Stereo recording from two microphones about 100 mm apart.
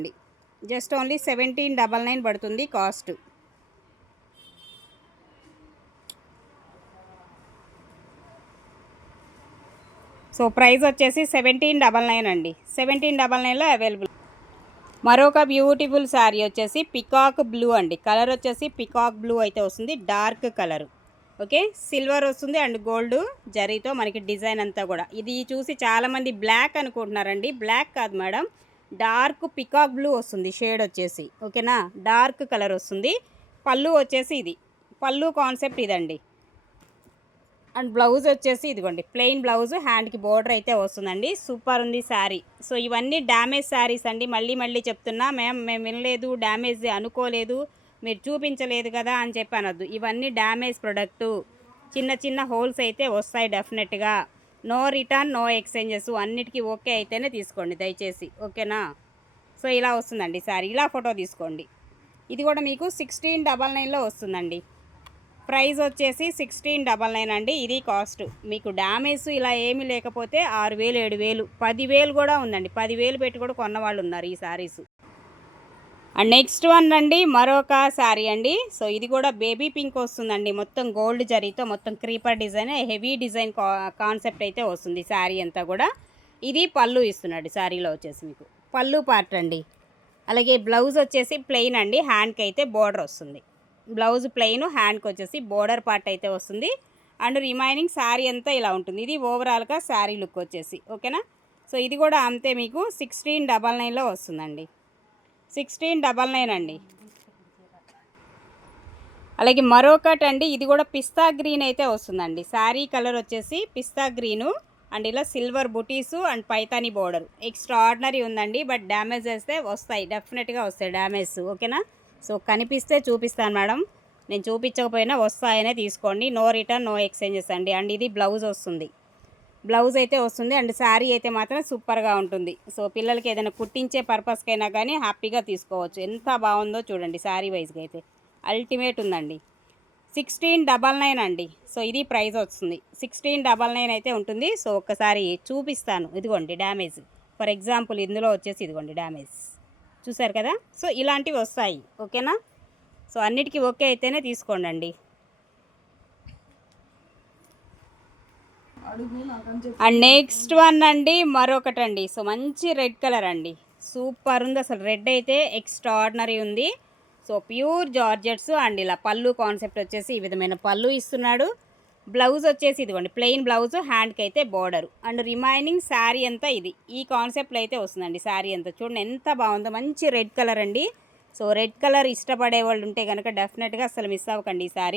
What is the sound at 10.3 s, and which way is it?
A woman's voice, 20° right (ahead or behind).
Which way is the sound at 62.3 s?
25° right (ahead or behind).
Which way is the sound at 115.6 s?
5° right (ahead or behind).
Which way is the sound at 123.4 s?
5° right (ahead or behind).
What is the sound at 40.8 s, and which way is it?
A woman's voice, 10° right (ahead or behind).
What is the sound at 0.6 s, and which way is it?
A woman's voice, 30° right (ahead or behind).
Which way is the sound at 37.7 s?
40° right (ahead or behind).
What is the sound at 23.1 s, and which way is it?
A woman's voice, centre (ahead or behind).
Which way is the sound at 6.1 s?
35° right (ahead or behind).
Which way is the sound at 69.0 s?
25° right (ahead or behind).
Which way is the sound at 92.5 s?
Centre (ahead or behind).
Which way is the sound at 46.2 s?
10° right (ahead or behind).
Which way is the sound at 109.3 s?
5° right (ahead or behind).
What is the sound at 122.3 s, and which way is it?
A woman's voice, 30° right (ahead or behind).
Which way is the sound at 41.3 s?
20° left (ahead or behind).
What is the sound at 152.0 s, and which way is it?
Speech, 25° left (ahead or behind).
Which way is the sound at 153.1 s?
5° left (ahead or behind).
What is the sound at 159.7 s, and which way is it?
A woman's voice, 5° right (ahead or behind).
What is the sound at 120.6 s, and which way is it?
A woman's voice, 15° right (ahead or behind).